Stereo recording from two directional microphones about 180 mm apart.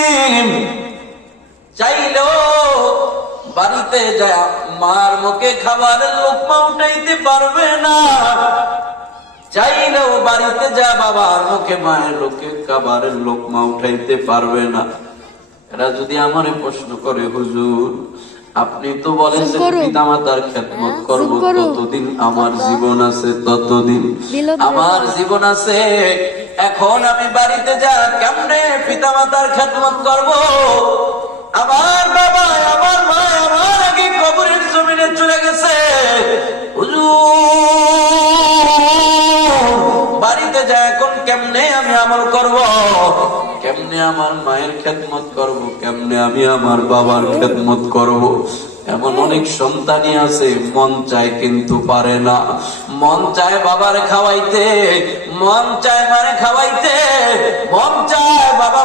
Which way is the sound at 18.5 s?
35° left (ahead or behind).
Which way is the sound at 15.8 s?
35° left (ahead or behind).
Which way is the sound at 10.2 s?
35° left (ahead or behind).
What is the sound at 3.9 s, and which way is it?
A man's voice, 30° left (ahead or behind).